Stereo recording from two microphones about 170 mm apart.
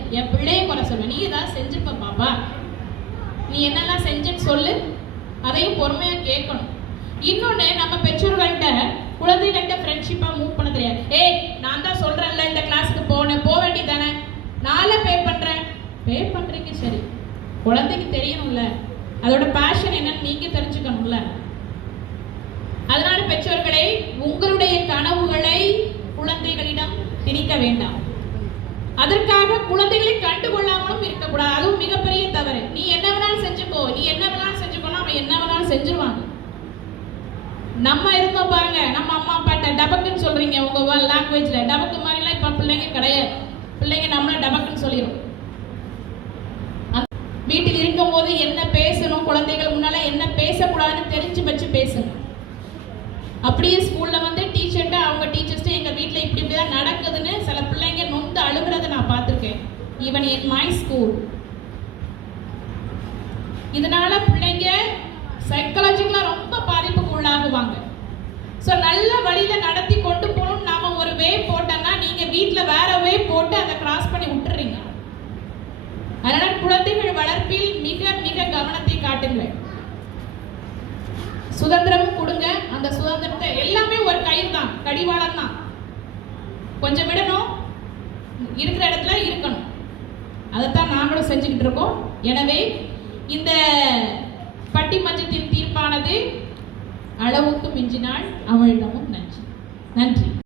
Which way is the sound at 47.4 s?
50° left (ahead or behind).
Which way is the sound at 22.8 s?
55° left (ahead or behind).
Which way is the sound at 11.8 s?
55° left (ahead or behind).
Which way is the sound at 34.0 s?
50° left (ahead or behind).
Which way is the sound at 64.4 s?
50° left (ahead or behind).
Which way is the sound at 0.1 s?
50° left (ahead or behind).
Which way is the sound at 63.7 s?
50° left (ahead or behind).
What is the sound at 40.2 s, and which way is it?
A woman's voice, 50° left (ahead or behind).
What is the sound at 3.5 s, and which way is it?
A woman's voice, 50° left (ahead or behind).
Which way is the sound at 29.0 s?
50° left (ahead or behind).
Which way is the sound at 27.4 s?
55° left (ahead or behind).